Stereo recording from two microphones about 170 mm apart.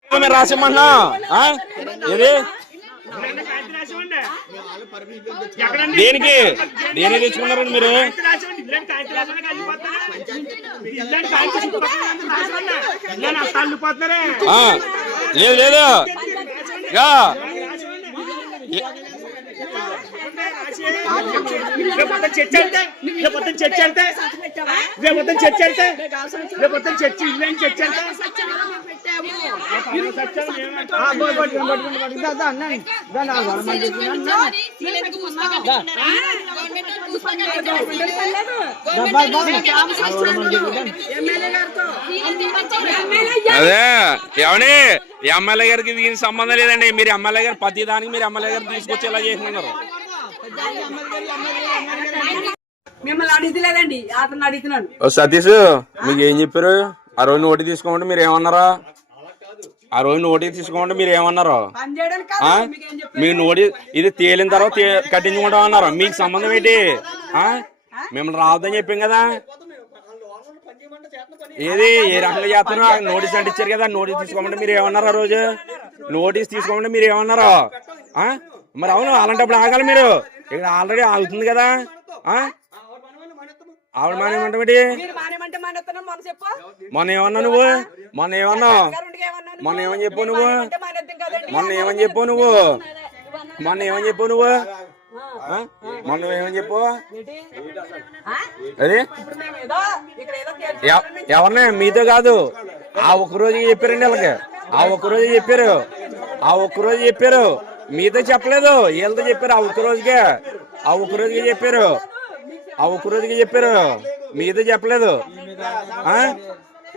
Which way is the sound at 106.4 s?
80° right.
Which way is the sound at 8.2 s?
55° left (ahead or behind).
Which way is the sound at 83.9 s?
55° right (ahead or behind).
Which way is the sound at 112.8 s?
60° right (ahead or behind).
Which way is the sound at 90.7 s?
20° right (ahead or behind).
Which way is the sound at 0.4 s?
20° right (ahead or behind).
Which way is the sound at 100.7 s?
70° right (ahead or behind).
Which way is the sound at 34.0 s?
40° right (ahead or behind).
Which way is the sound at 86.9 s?
55° right (ahead or behind).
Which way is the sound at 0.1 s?
35° right (ahead or behind).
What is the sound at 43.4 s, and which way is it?
Speech, 10° right (ahead or behind).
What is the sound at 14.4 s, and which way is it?
A man's voice, 35° right (ahead or behind).